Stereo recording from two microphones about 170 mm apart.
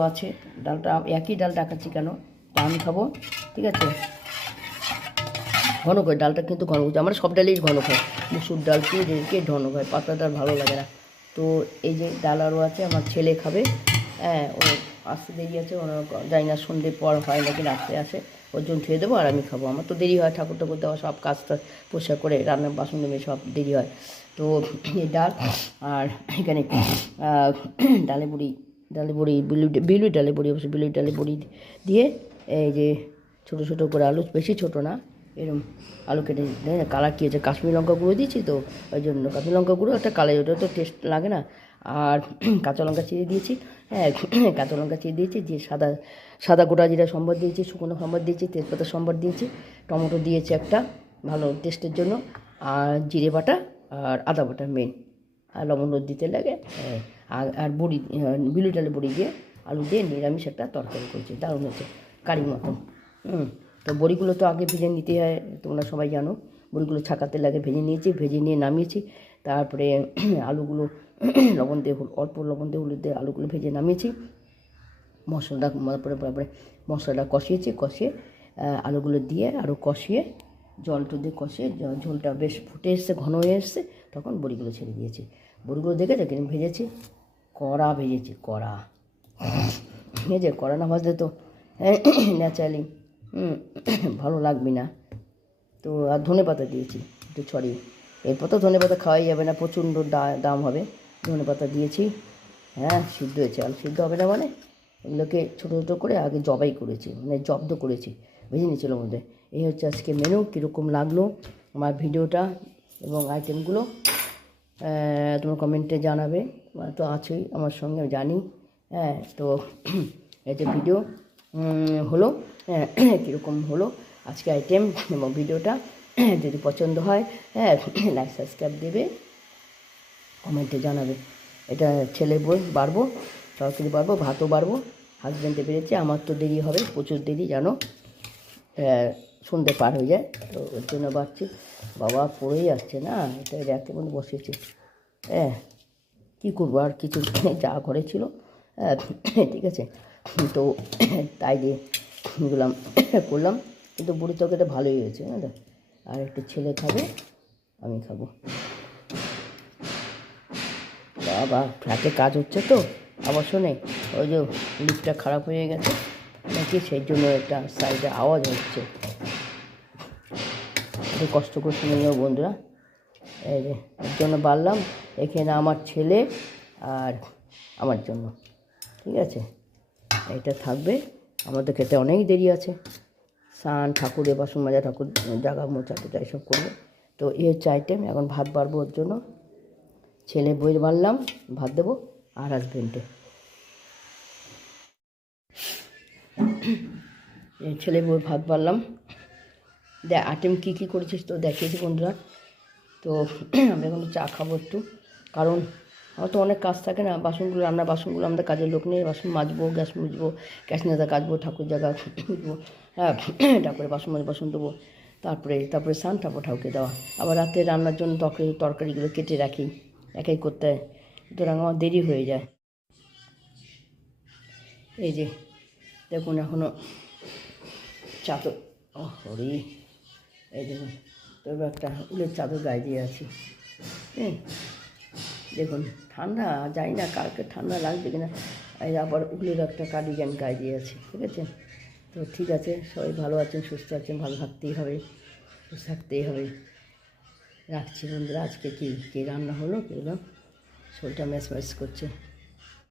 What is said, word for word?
আছে ডালটা একই ডাল দেখাচ্ছি কেন, তা আমি খাবো, ঠিক আছে। ঘন খাই ডালটা, কিন্তু ঘন খাই, আমরা সব ডালেই ঘন খাই, মুসুর ডাল কে কে ঘন খাই, পাতলা ডাল ভালো লাগে না। তো এই যে ডাল আরও আছে, আমার ছেলে খাবে, হ্যাঁ ও আসতে দেরি আছে, ওরা জানি না সন্ধ্যে পর হয় নাকি রাত্রে আসে, ওর জন্য খেয়ে দেবো আর আমি খাবো। আমার তো দেরি হয়, ঠাকুর ঠাকুর দেওয়া সব কাজটা পরিষ্কার করে রান্নার বাসন নেমে সব দেরি হয়। তো এই ডাল আর এখানে ডালে বড়ি, ডালে বড়ি বিলু বিলুই ডালে বড়ি, অবশ্যই বিলুই ডালে বড়ি দিয়ে এই যে ছোটো ছোটো করে আলু, বেশি ছোটো না, এরকম আলু কেটে কালার কী হয়েছে, কাশ্মীরি লঙ্কা গুঁড়ো দিয়েছি তো ওই জন্য, কাশ্মীরি লঙ্কা গুঁড়ো একটা কালার, ওটা তো টেস্ট লাগে না। আর কাঁচা লঙ্কা চিড়ে দিয়েছি, হ্যাঁ কাঁচা লঙ্কা চিড়ে দিয়েছি, যে সাদা সাদা গোটা জিরা সম্বর দিয়েছি, শুকনো সম্বর দিয়েছি, তেজপাতা সম্বর দিয়েছি, টমেটো দিয়েছি একটা ভালো টেস্টের জন্য, আর জিরে বাটা আর আদা বাটা মেন, আর লবণ দিতে লাগে, আর আর বড়ি বিলুই ডালে বড়ি দিয়ে আলু দিয়ে নিরামিষ একটা তরকারি করেছি, দারুণ হয়েছে কারি মতন। হুম তো বড়িগুলো তো আগে ভেজে নিতে হয়, তোমরা সবাই জানো, বড়িগুলো ছাকাতে লাগে, ভেজে নিয়েছি, ভেজে নিয়ে নামিয়েছি, তারপরে আলুগুলো লবণ দিয়ে অল্প লবণ দিয়ে হলুদ দিয়ে আলুগুলো ভেজে নামিয়েছি, মশলাটা তারপরে তারপরে মশলাটা কষিয়েছি, কষিয়ে আলুগুলো দিয়ে আরও কষিয়ে জলটা দিয়ে কষিয়ে ঝোলটা বেশ ফুটে এসছে, ঘন হয়ে এসছে, তখন বড়িগুলো ছেড়ে দিয়েছি। বড়িগুলো দেখেছে কিরকম ভেজেছি, কড়া ভেজেছি, কড়া ভেজে, কড়া না ভাজলে তো ন্যাচারালি ভালো লাগবে না। তো আর ধনে পাতা দিয়েছি একটু ছড়িয়ে, এরপর তো ধনে পাতা খাওয়াই যাবে না, প্রচণ্ড দাম হবে, ধনে পাতা দিয়েছি। হ্যাঁ সিদ্ধ হয়েছে, আলু সিদ্ধ হবে না মানে এগুলোকে ছোটো ছোটো করে আগে জবাই করেছি, মানে জব্দ করেছি, ভেজে নিয়েছিল মধ্যে। এই হচ্ছে আজকে মেনু। কীরকম লাগলো আমার ভিডিওটা এবং আইটেমগুলো তোমার কমেন্টে জানাবে, তো আছেই আমার সঙ্গে জানি। হ্যাঁ তো এই যে ভিডিও হলো, হ্যাঁ কীরকম হলো আজকে আইটেম এবং ভিডিওটা, যদি পছন্দ হয় হ্যাঁ লাইক সাবস্ক্রাইব দেবে, কমেন্টে জানাবে। এটা ছেলে বই বাড়বো, তরকারি বাড়বো, ভাতও বাড়বো, হাজব্যান্ডে বেড়েছে, আমার তো দেরি হবে, প্রচুর দেরি জানো, সন্ধ্যে পার হয়ে যায়, তো ওর জন্য বাড়ছি। বাবা পড়েই আসছে না, এটা র্যাকের মধ্যে বসেছে, হ্যাঁ কী করবো আর কিছু, যা ঘরে ছিল, হ্যাঁ ঠিক আছে, তো তাই দিয়ে এগুলাম করলাম, কিন্তু বুড়ি তরকারিটা ভালোই হয়েছে, হ্যাঁ আর একটু ছেলে খাবে, আমি খাবো। বাবা ফ্ল্যাটে কাজ হচ্ছে তো আবার শোনে, ওই যে লিফটটা খারাপ হয়ে গেছে নাকি, সেই জন্য একটা সাইডে আওয়াজ হচ্ছে, একটু কষ্ট করে শুনে যাও বন্ধুরা। এই যে এর জন্য বাড়লাম, এখানে আমার ছেলে আর আমার জন্য, ঠিক আছে এটা থাকবে, আমাদের খেতে অনেক দেরি আছে, স্নান ঠাকুরের বাসন মাজা, ঠাকুর জাগা মোচা টোচা এসব করবে। তো এই হচ্ছে আইটেম, এখন ভাত বাড়বো ওর জন্য, ছেলে বইয়ের বাড়লাম, ভাত দেবো আর হাজবেন্ডে, এই ছেলে বইয়ের ভাত বাড়লাম। দেখ আইটেম কী কী করেছিস তো দেখিয়েছি বন্ধুরা। তো আমি এখন চা খাবো একটু, কারণ আমার তো অনেক কাজ থাকে না, বাসনগুলো রান্নার বাসনগুলো আমাদের কাজের লোক নেই, বাসন মাজবো, গ্যাস মুছবো, গ্যাস নেতা কাচবো, ঠাকুর জায়গা মুছবো, হ্যাঁ তারপরে বাসন মাছ বাসন দেবো, তারপরে তারপরে স্নান ঠাকুর ঠাকুরকে দেওয়া, আবার রাত্রে রান্নার জন্য তরকারি তরকারিগুলো কেটে রাখি, একাই করতে হয়, সুতরাং আমার দেরি হয়ে যায়। এই যে দেখুন এখনও চাদর, ও হরি এই দেখুন, তবে একটা উলের চাদর গায়ে দিয়ে আছি, হ্যাঁ দেখুন ঠান্ডা, যাই না কালকে ঠান্ডা লাগবে কিনা, এই আবার উলের একটা কার্ডিগান গায়ে দিয়ে আছি, ঠিক আছে। তো ঠিক আছে, সবাই ভালো আছেন, সুস্থ আছেন, ভালো থাকতেই হবে, সুস্থ থাকতেই হবে। রাখছি বন্ধুরা, আজকে কী কী রান্না হলো, কী হলো, শরীরটা ম্যাচ ম্যাচ করছে।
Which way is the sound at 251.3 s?
Centre (ahead or behind).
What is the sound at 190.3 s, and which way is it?
Speech, 25° left (ahead or behind).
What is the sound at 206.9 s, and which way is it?
Speech, 5° left (ahead or behind).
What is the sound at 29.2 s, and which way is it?
Speech, 5° right (ahead or behind).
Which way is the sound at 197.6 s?
5° right (ahead or behind).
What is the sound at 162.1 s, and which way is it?
Speech, 20° left (ahead or behind).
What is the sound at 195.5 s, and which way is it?
Gasp, 5° right (ahead or behind).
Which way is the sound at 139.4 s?
20° left (ahead or behind).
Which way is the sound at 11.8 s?
15° left (ahead or behind).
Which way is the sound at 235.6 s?
5° left (ahead or behind).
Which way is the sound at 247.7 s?
10° left (ahead or behind).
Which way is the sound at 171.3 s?
5° left (ahead or behind).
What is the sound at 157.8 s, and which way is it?
Speech, 20° left (ahead or behind).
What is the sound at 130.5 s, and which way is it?
Speech, 10° left (ahead or behind).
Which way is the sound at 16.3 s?
5° left (ahead or behind).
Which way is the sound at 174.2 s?
10° left (ahead or behind).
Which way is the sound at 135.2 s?
10° left (ahead or behind).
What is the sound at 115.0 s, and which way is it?
Speech, 5° left (ahead or behind).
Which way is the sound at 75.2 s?
15° left (ahead or behind).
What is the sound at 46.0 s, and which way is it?
Speech, centre (ahead or behind).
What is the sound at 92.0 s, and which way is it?
Speech, 20° left (ahead or behind).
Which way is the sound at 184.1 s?
15° left (ahead or behind).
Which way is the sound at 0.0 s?
10° left (ahead or behind).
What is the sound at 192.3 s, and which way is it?
Speech, 15° left (ahead or behind).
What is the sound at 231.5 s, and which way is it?
Speech, 15° left (ahead or behind).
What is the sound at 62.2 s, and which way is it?
Speech, 10° left (ahead or behind).